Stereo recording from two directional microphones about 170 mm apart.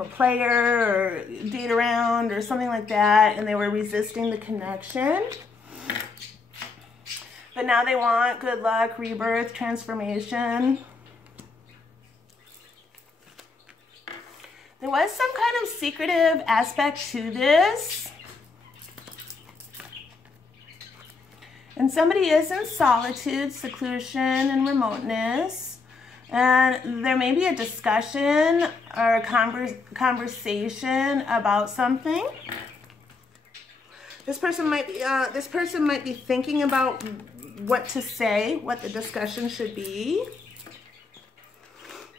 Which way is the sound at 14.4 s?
Centre (ahead or behind).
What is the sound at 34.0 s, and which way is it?
A woman's voice, centre (ahead or behind).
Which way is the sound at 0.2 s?
10° right (ahead or behind).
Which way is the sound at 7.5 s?
5° right (ahead or behind).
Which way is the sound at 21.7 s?
Centre (ahead or behind).